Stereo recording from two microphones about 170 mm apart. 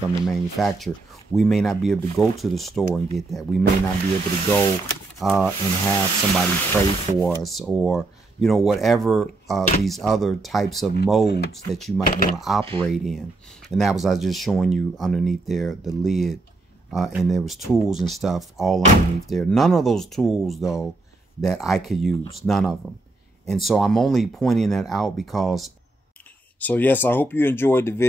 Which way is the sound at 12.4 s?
Centre (ahead or behind).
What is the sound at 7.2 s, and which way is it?
Speech, 10° left (ahead or behind).